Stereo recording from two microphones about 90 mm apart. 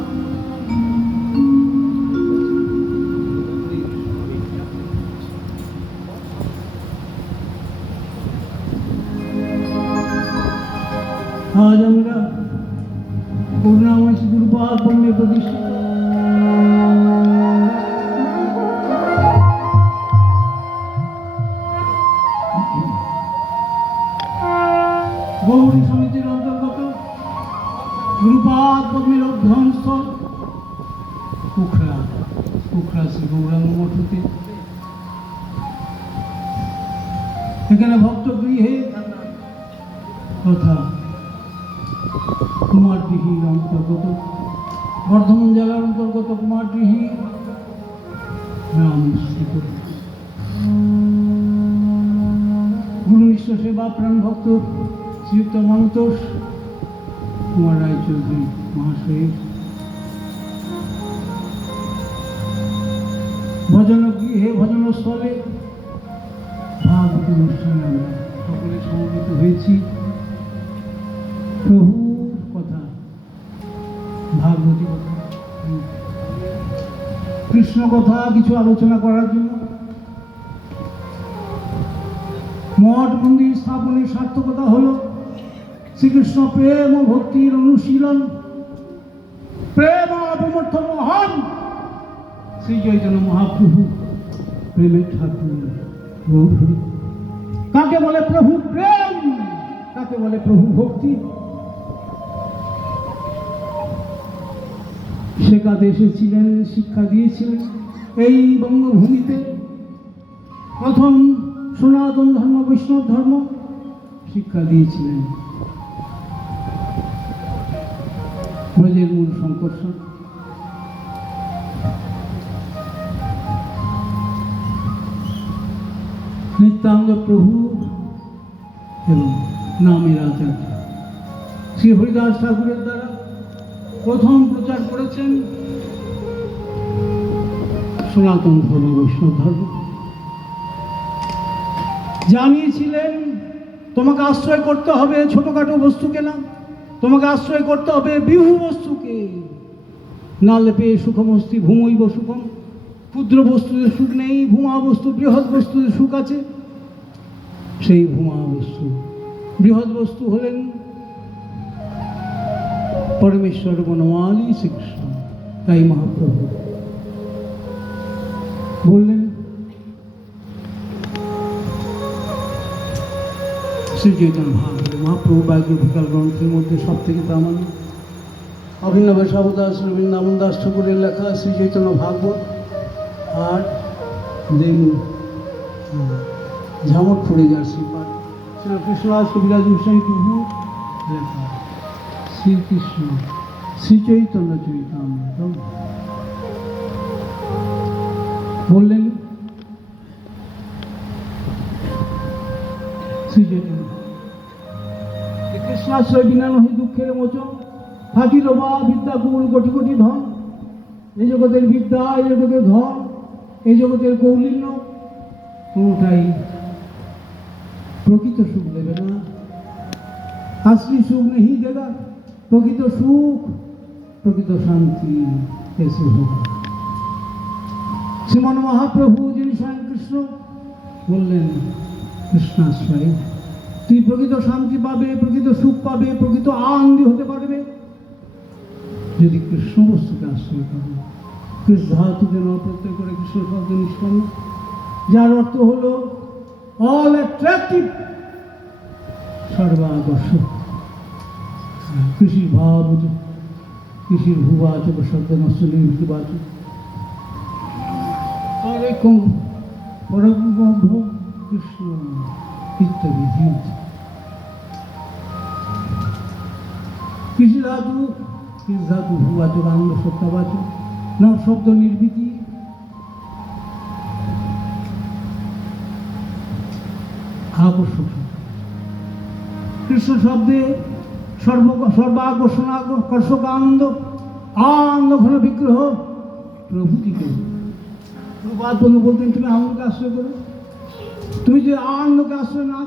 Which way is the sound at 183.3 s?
35° left (ahead or behind).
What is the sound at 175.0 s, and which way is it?
Speech, 15° left (ahead or behind).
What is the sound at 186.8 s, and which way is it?
A man's voice, 55° left (ahead or behind).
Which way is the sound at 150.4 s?
Centre (ahead or behind).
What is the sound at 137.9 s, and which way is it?
A man's voice, centre (ahead or behind).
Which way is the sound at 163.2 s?
5° left (ahead or behind).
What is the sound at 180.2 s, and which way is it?
A man's voice, 55° left (ahead or behind).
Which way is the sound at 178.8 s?
55° left (ahead or behind).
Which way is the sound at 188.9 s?
30° left (ahead or behind).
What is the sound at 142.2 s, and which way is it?
A man's voice, centre (ahead or behind).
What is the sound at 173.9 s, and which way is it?
A man's voice, 5° left (ahead or behind).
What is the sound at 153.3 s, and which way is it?
A man's voice, centre (ahead or behind).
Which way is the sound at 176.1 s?
30° left (ahead or behind).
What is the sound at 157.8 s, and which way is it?
A man's voice, centre (ahead or behind).